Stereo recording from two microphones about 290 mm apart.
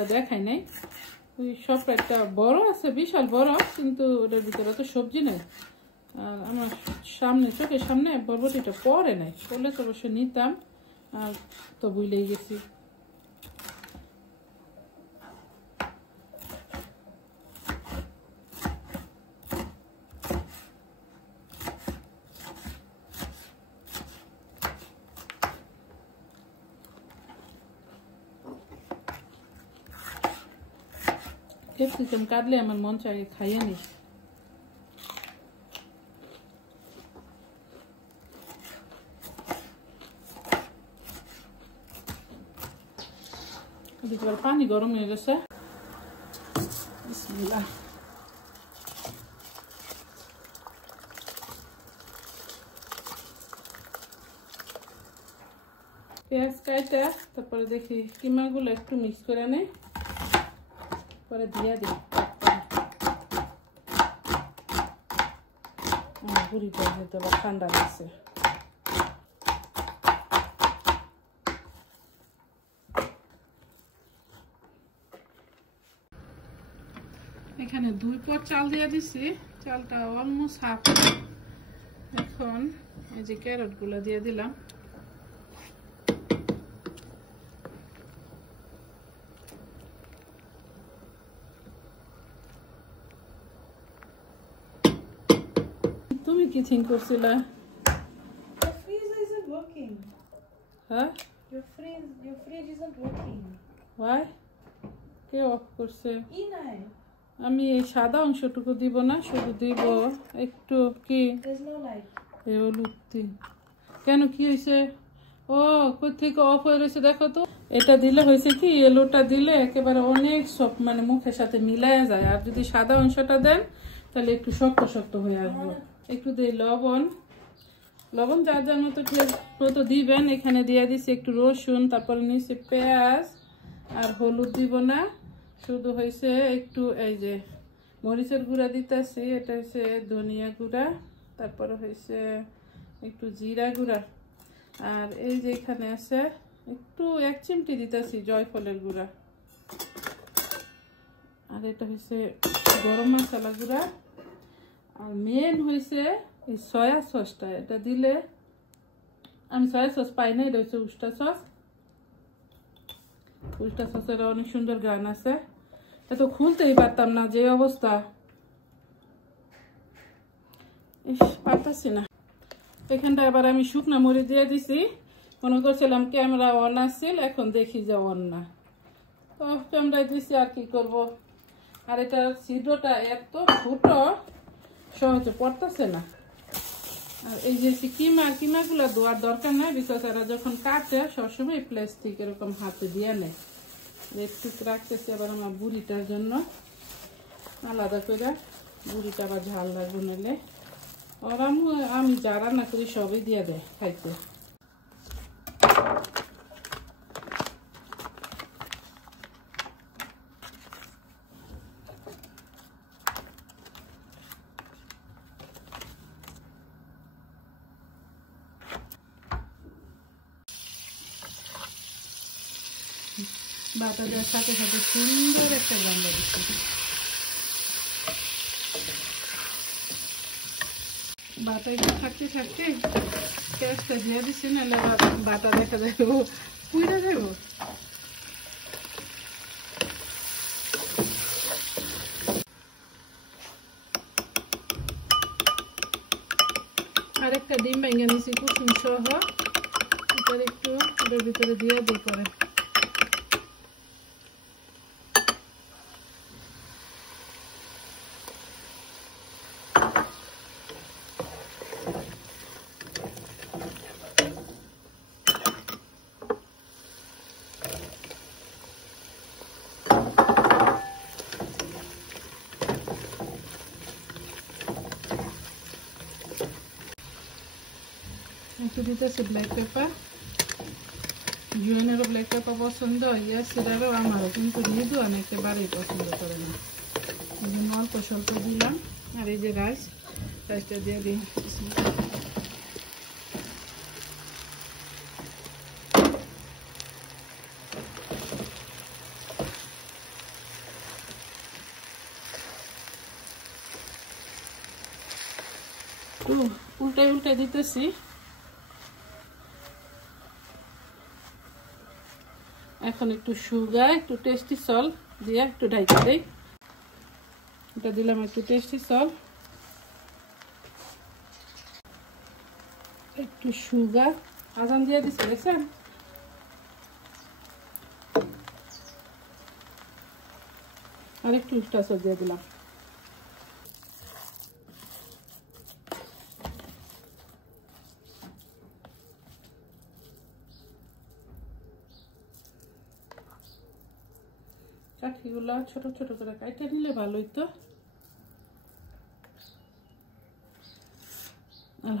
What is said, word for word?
দেখাই নাই ওই সব একটা বড় আছে বিশাল বড় কিন্তু ওটার ভিতরে তো সবজি নাই আর আমার সামনে চোখের সামনে বরবটিটা পড়ে নাই পড়লে তো অবশ্য নিতাম আর তো ভুলেই গেছি ক্যাপসিকাম কাটলে আমার মন চাই খাইয়ে নি এবার পানি গরম হয়ে গেছে বিসমিল্লাহ পেঁয়াজ কাটা তারপরে দেখি কিমাগুলো একটু মিক্স করে নেই পরে দিয়ে দিই বুড়িটা যেতে আবার ঠান্ডা লাগছে এখানে দুই পট চাল দিয়ে দিছি চালটা অলমোস্ট হাফ এখন এই যে ক্যারট গুলো দিয়ে দিলাম তুমি কি থিঙ্ক করছিলা The freeze isn't working. Huh? Your freeze, your fridge isn't working. Why? K of করছে? ই নাই আমি এই সাদা অংশটুকু দিব না শুধু দিব একটু কি There's no light. এই লুপ্তি কেন কি হইছে ও কই থেকে অফ হয়ে গেছে দেখো তো এটা দিলে হইছে কি ইয়েলোটা দিলে একেবারে অনেক সব মানে মুখের সাথে মিলায়া যায় আর যদি সাদা অংশটা দেন তাহলে একটু শক্ত শক্ত হয়ে আসবে একটু দেই লবণ লবণ যার যার মতো তো দিবেন এখানে দিয়ে দিছি একটু রসুন তারপর নিচে পেঁয়াজ আর হলুদ দিব না শুধু হইছে একটু এই যে মরিচের গুঁড়া দিতেছি এটা হচ্ছে ধনিয়া গুঁড়া তারপরে হইছে একটু জিরা গুঁড়া আর এই যে এখানে আছে একটু এক চিমটি দিতেছি জয়ফলের গুঁড়া আর এটা হইছে গরম মশলা গুঁড়া আর মেন হইছে এই সয়া সসটা এটা দিলে আমি সয়া সস পাই না এটা হচ্ছে উস্তা সস উস্তা সসের অনেক সুন্দর গান আছে এত খুলতেই পারতাম না যে অবস্থা ইস পারতাছি না এখানটা এবার আমি শুকনা মরিচ দিয়ে দিছি মনে করছিলাম ক্যামেরা অন আছিল এখন দেখি যে অন না তো চন্দ্রাই দিচ্ছি আর কি করবো। আর এটার ছিদ্রটা এত ছোট সহজে পড়তেছে না। আর এই যে কিমা কিমাগুলো ধোয়ার দরকার নাই, বিকজ এরা যখন কাটে সবসময় প্লাস্টিক এরকম হাতে দিয়ে নেয়। একটু রাখতেছি আবার আমার বুড়িটার জন্য আলাদা করে, বুড়িটা আবার ঝাল লাগবে নিলে। ওরা আমি যা রান্না করি সবই দিয়ে দেয় খাইতে। বাটা দেওয়ার সাথে সাথে সুন্দর একটা গন্ধ দিচ্ছে। বাটা একটু থাকতে থাকতে পেঁয়াজটা দিয়ে দিচ্ছি, নাহলে বাটা দেখা যাবো পুড়ে যাব। আর একটা ডিম ভেঙে নিচ্ছি কুসুম সহ, এটার একটু ওটার ভিতরে দিয়ে দিই করে। একটু দিতেছি ব্ল্যাক পেপার, জুয়েনেরও ব্ল্যাক পেপার পছন্দ, ইয়াসিরেরও আমারও, কিন্তু মৃদু একেবারেই পছন্দ করে না, এই জন্য অল্প স্বল্প দিলাম। আর এই যে রাইস, রাইসটা দিয়ে দিই। উল্টাই উল্টাই দিতেছি। এখন একটু সুগার, একটু টেস্টি সল্ট দিয়ে একটু ঢাইতে দেই। এটা দিলাম একটু টেস্টি সল্ট, একটু সুগার, আজান দিয়ে দিচ্ছি দেখছেন। আর একটু উস্টা সস দিয়ে দিলাম। চাটকিগুলো ছোট ছোট করে কাটে নিলে ভালোই তো।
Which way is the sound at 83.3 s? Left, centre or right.
Right.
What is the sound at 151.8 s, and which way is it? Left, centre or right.
Speech, left.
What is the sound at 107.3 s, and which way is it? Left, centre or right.
A woman's voice, left.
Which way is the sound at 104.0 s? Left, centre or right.
Left.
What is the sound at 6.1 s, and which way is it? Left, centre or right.
Speech, left.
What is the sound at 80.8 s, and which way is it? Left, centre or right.
Speech, centre.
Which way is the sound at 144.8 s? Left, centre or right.
Left.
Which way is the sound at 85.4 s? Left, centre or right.
Centre.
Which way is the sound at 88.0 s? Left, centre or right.
Centre.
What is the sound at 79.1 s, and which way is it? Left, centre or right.
A woman's voice, right.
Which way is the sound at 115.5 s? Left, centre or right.
Left.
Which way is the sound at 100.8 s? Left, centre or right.
Left.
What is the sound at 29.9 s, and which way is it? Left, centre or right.
Chopping, centre.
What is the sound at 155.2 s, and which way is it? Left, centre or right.
Speech, left.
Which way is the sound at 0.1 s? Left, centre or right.
Left.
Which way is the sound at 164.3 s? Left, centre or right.
Left.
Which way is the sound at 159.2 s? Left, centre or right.
Left.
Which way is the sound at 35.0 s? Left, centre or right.
Left.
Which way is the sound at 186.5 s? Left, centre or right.
Left.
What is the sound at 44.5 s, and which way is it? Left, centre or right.
Speech, left.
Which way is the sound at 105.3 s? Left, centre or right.
Left.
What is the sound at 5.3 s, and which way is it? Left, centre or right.
Speech, centre.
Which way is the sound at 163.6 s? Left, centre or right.
Left.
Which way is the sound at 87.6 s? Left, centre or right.
Centre.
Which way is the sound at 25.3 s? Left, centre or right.
Centre.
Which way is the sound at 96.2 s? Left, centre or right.
Left.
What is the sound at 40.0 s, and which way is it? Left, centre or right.
Chopping, centre.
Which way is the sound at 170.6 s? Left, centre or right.
Left.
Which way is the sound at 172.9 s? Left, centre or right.
Left.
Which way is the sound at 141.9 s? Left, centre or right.
Left.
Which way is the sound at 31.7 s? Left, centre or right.
Left.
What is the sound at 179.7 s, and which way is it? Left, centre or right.
Speech, left.